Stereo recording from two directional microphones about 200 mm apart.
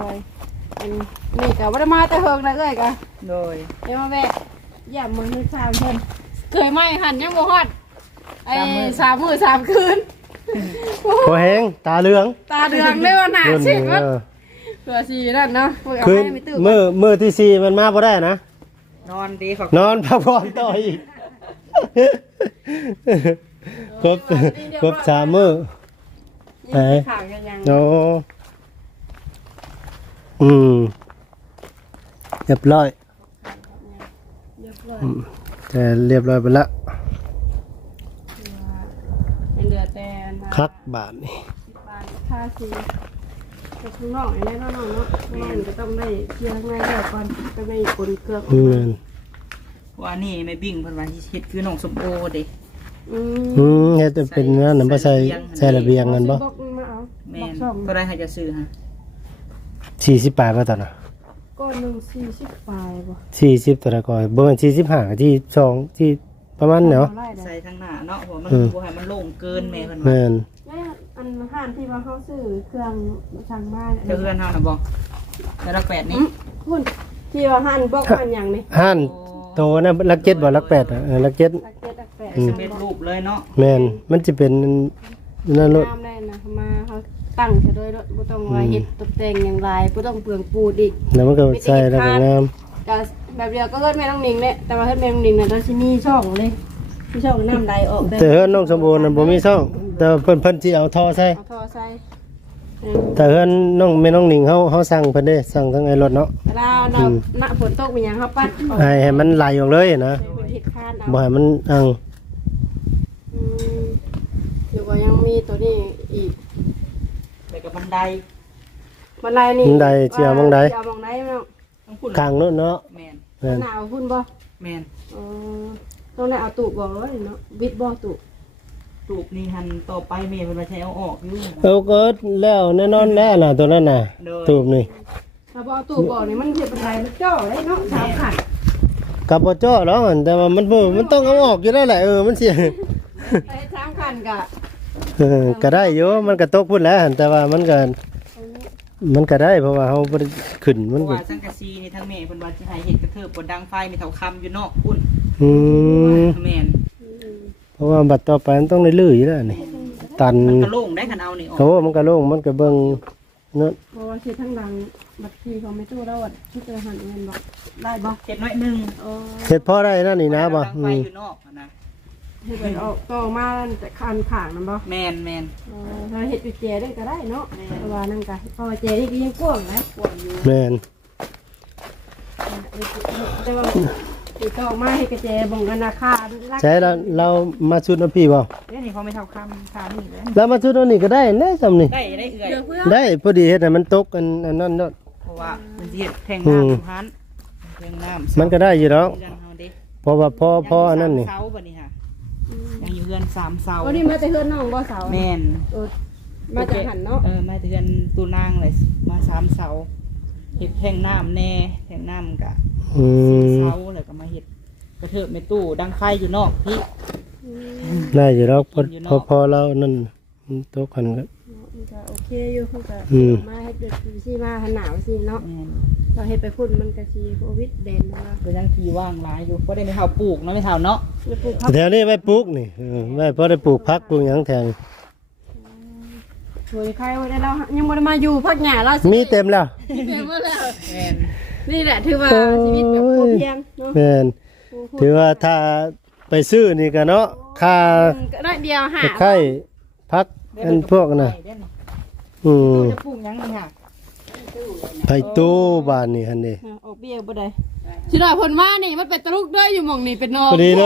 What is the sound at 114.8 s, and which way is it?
Child singing, 20° right (ahead or behind).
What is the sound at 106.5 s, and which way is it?
Speech, 25° right (ahead or behind).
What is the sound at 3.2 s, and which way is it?
Speech, 15° right (ahead or behind).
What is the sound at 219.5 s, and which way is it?
Speech, 40° left (ahead or behind).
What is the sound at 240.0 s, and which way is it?
A woman's voice, 25° right (ahead or behind).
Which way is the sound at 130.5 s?
10° right (ahead or behind).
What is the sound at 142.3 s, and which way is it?
Speech, 25° left (ahead or behind).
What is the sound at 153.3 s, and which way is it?
Speech, centre (ahead or behind).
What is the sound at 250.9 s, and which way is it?
Speech, 10° left (ahead or behind).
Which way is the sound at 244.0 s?
20° left (ahead or behind).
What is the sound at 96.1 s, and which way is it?
Speech, 5° left (ahead or behind).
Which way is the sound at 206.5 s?
20° left (ahead or behind).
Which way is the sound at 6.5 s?
25° left (ahead or behind).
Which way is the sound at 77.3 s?
15° right (ahead or behind).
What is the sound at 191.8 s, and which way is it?
A woman's voice, 35° right (ahead or behind).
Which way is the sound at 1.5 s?
15° left (ahead or behind).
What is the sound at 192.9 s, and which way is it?
Speech, 35° left (ahead or behind).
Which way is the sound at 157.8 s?
5° left (ahead or behind).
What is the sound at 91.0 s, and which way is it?
Speech, 10° left (ahead or behind).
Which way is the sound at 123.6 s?
20° right (ahead or behind).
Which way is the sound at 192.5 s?
60° right (ahead or behind).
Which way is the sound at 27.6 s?
35° left (ahead or behind).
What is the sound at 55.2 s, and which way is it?
A man's voice, centre (ahead or behind).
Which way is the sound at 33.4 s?
Centre (ahead or behind).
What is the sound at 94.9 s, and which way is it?
A woman's voice, 10° right (ahead or behind).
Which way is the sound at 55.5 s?
20° left (ahead or behind).